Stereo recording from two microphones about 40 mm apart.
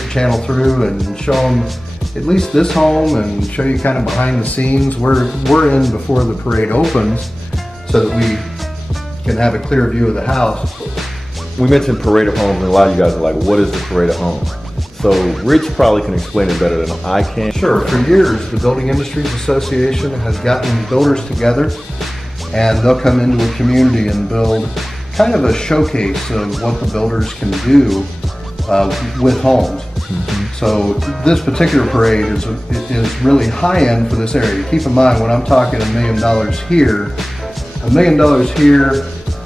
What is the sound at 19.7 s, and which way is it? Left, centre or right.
Speech, centre.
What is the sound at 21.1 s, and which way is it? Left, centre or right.
Speech, centre.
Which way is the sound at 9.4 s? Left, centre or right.
Centre.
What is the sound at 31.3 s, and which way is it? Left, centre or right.
Speech, centre.